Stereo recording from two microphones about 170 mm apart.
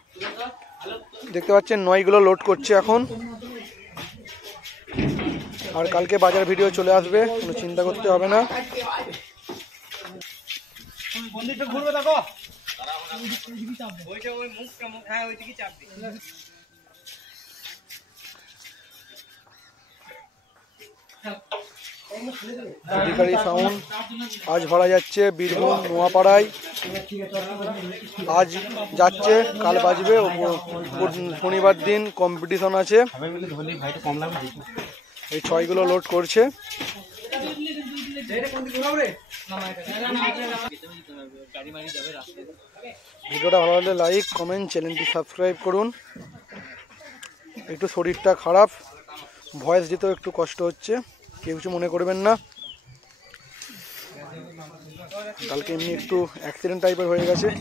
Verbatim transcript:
দেখতে পাচ্ছেন নয়গুলো লোড করছে এখন, আর কালকে বাজার ভিডিও চলে আসবে, কোনো চিন্তা করতে হবে না। অধিকারী সাউন্ড আজ ভরা যাচ্ছে বীরভূম নোয়াপাড়ায়, আজ যাচ্ছে কাল বাজবে, শনিবার দিন কম্পিটিশন আছে। এই ছয়গুলো লোড করছে। ভিডিওটা ভালো লাগলে লাইক কমেন্ট, চ্যানেলটি সাবস্ক্রাইব করুন। একটু শরীরটা খারাপ, ভয়েস দিতেও একটু কষ্ট হচ্ছে, কেউ কিছু মনে করবেন না। কালকে এমনি একটু অ্যাক্সিডেন্ট টাইপের হয়ে গেছে।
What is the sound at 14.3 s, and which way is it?
Speech, 65° right (ahead or behind).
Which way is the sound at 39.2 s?
Centre (ahead or behind).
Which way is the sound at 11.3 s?
20° left (ahead or behind).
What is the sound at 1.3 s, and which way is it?
Speech, centre (ahead or behind).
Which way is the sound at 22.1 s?
Centre (ahead or behind).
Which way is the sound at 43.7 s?
Centre (ahead or behind).